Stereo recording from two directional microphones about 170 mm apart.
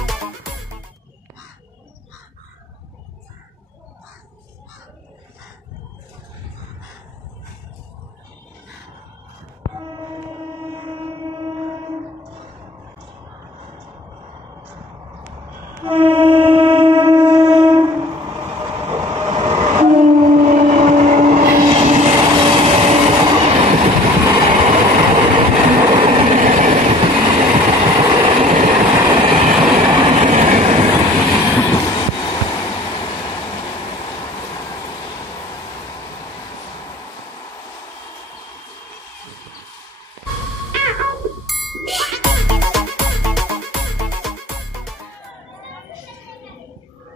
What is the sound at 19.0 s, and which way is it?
Vehicle, 20° right (ahead or behind).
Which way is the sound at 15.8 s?
30° right (ahead or behind).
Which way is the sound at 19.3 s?
35° right (ahead or behind).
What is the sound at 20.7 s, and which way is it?
Vehicle, 40° right (ahead or behind).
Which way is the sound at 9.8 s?
25° right (ahead or behind).